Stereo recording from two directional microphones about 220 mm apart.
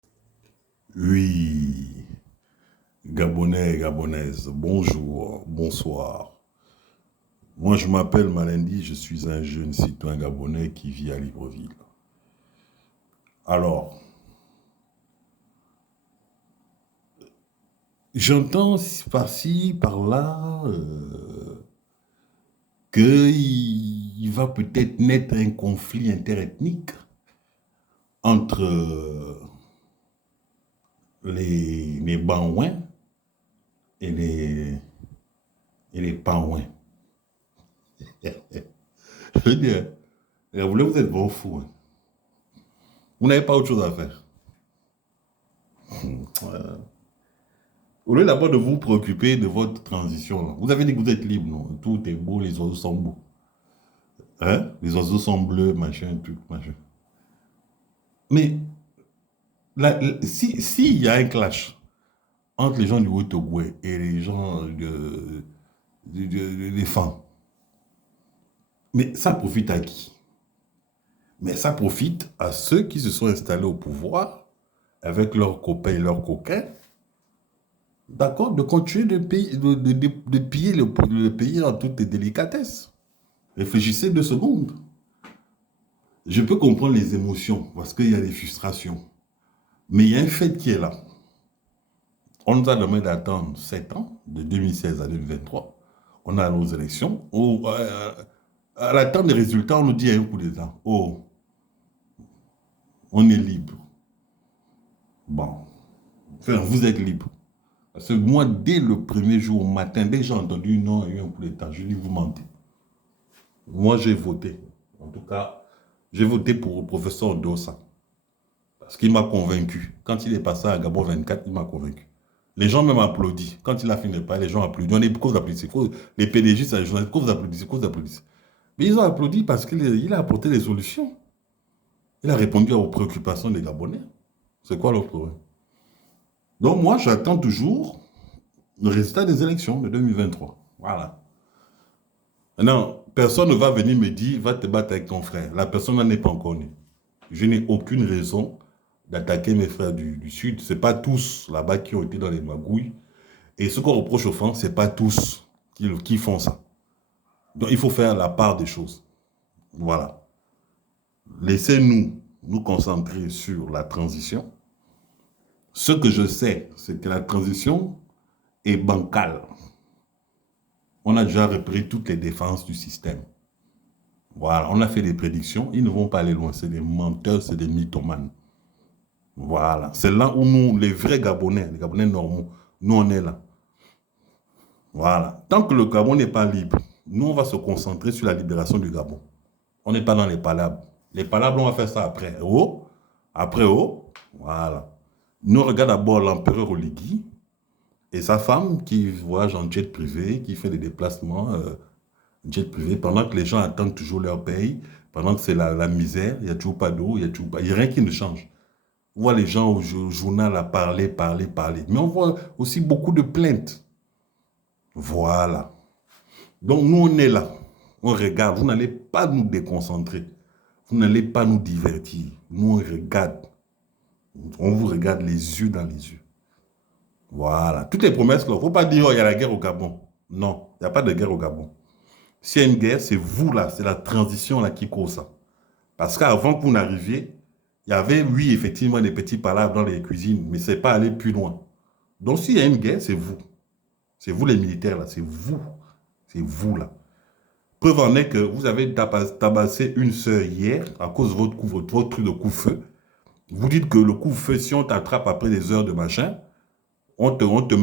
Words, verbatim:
Oui, Gabonais et Gabonaises, bonjour, bonsoir. Moi, je m'appelle Malindi, je suis un jeune citoyen gabonais qui vit à Libreville. Alors, j'entends par-ci, par-là, euh, qu'il va peut-être naître un conflit interethnique entre euh, les, les Banouins et les, et les Paouins. Je veux dire, vous êtes bon fou. Hein. Vous n'avez pas autre chose à faire. Euh, au lieu d'abord de vous préoccuper de votre transition, là, vous avez dit que vous êtes libre, non? Tout est beau, les oiseaux sont beaux. Hein? Les oiseaux sont bleus, machin, truc, machin. Mais là, si, si y a un clash entre les gens du Haut-Togo et les gens de, de, de, de, des femmes, mais ça profite à qui? Mais ça profite à ceux qui se sont installés au pouvoir avec leurs copains et leurs coquins, d'accord, de continuer de, payer, de, de, de, de piller le, le pays en toutes les délicatesses. Réfléchissez deux secondes. Je peux comprendre les émotions parce qu'il y a des frustrations. Mais il y a un fait qui est là. On nous a demandé d'attendre sept ans, de deux mille seize à deux mille vingt-trois. On a nos élections. Où, euh, à l'attente des résultats, on nous dit à un coup d'État, oh, on est libre. Bon, enfin, vous êtes libre. Parce que moi, dès le premier jour au matin, dès que j'ai entendu non, il y a eu un coup d'État, je dis, vous mentez. Moi, j'ai voté. En tout cas, j'ai voté pour le professeur Dossa. Parce qu'il m'a convaincu. Quand il est passé à Gabon vingt-quatre, il m'a convaincu. Les gens même applaudissent. Quand il a fini de parler, les gens applaudissent. On est cause d'applaudissent. Les P D G, c'est les journalistes, cause d'applaudissent, cause d'applaudissent. Mais ils ont applaudi parce qu'il a apporté des solutions. Il a répondu aux préoccupations des Gabonais. C'est quoi le problème? Donc moi, j'attends toujours le résultat des élections de deux mille vingt-trois. Voilà. Maintenant, personne ne va venir me dire, va te battre avec ton frère. La personne n'en est pas encore née. Je n'ai aucune raison d'attaquer mes frères du, du Sud. Ce n'est pas tous là-bas qui ont été dans les magouilles. Et ce qu'on reproche aux femmes, ce n'est pas tous qui, qui font ça. Donc il faut faire la part des choses. Voilà. Laissez-nous nous concentrer sur la transition. Ce que je sais, c'est que la transition est bancale. On a déjà repris toutes les défenses du système. Voilà, on a fait des prédictions, ils ne vont pas aller loin, c'est des menteurs, c'est des mythomanes. Voilà, c'est là où nous, les vrais Gabonais, les Gabonais normaux, nous on est là. Voilà, tant que le Gabon n'est pas libre, nous on va se concentrer sur la libération du Gabon. On n'est pas dans les palabres. Les palabres, on va faire ça après. Oh, après oh, voilà. Nous on regarde d'abord l'empereur Oligui et sa femme qui voyage en jet privé, qui fait des déplacements... Euh, jet privé, pendant que les gens attendent toujours leur paye, pendant que c'est la, la misère, il n'y a toujours pas d'eau, il n'y a toujours pas, il n'y a rien qui ne change. On voit les gens au, au journal à parler, parler, parler. Mais on voit aussi beaucoup de plaintes. Voilà. Donc nous, on est là. On regarde. Vous n'allez pas nous déconcentrer. Vous n'allez pas nous divertir. Nous, on regarde. On vous regarde les yeux dans les yeux. Voilà. Toutes les promesses, il ne faut pas dire, oh, il y a la guerre au Gabon. Non, il n'y a pas de guerre au Gabon. S'il y a une guerre, c'est vous là, c'est la transition là qui cause ça. Parce qu'avant que vous n'arriviez, il y avait, oui, effectivement, des petits palabres dans les cuisines, mais ce n'est pas aller plus loin. Donc s'il y a une guerre, c'est vous. C'est vous les militaires là, c'est vous. C'est vous là. Preuve en est que vous avez tabassé une sœur hier à cause de votre, votre, votre truc de coup-feu. Vous dites que le coup-feu, si on t'attrape après des heures de machin, on te, on te met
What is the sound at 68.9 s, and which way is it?
Speech, 40° right (ahead or behind).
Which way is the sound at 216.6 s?
45° right (ahead or behind).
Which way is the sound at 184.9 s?
50° right (ahead or behind).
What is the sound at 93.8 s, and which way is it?
Speech, 50° right (ahead or behind).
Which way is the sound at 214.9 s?
50° right (ahead or behind).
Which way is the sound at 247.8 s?
55° right (ahead or behind).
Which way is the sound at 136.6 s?
45° right (ahead or behind).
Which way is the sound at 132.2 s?
50° right (ahead or behind).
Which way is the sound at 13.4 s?
45° right (ahead or behind).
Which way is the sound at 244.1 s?
55° right (ahead or behind).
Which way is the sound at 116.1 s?
50° right (ahead or behind).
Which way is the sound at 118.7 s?
50° right (ahead or behind).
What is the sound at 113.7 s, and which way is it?
Speech, 50° right (ahead or behind).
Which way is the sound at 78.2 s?
45° right (ahead or behind).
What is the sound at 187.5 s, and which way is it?
Speech, 50° right (ahead or behind).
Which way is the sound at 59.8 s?
40° right (ahead or behind).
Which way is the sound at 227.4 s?
50° right (ahead or behind).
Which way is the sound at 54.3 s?
40° right (ahead or behind).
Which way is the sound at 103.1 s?
40° right (ahead or behind).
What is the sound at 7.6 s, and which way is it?
A man's voice, 40° right (ahead or behind).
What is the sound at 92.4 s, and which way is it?
Speech, 50° right (ahead or behind).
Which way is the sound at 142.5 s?
50° right (ahead or behind).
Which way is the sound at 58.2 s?
35° right (ahead or behind).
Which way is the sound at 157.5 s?
50° right (ahead or behind).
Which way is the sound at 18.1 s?
45° right (ahead or behind).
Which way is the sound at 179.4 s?
55° right (ahead or behind).